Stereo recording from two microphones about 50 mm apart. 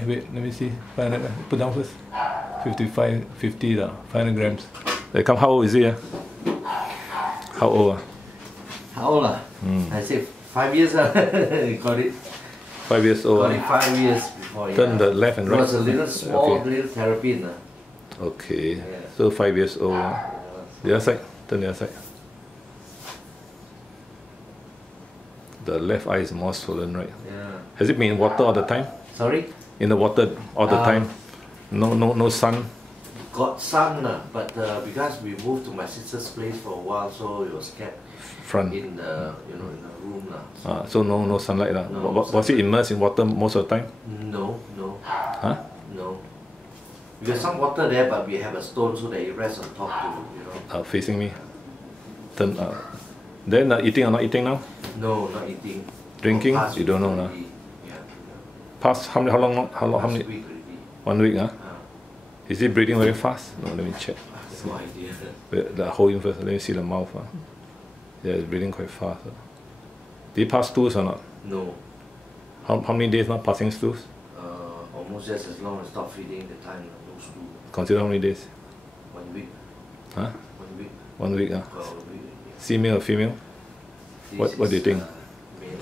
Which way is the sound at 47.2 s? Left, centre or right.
Right.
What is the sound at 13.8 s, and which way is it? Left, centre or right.
Speech, right.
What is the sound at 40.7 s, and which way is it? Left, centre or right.
Speech, centre.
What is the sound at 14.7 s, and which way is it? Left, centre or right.
Speech, centre.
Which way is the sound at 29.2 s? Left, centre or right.
Right.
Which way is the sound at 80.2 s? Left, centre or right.
Centre.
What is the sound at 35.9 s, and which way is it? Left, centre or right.
Speech, right.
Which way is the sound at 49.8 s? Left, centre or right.
Centre.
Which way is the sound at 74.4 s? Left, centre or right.
Centre.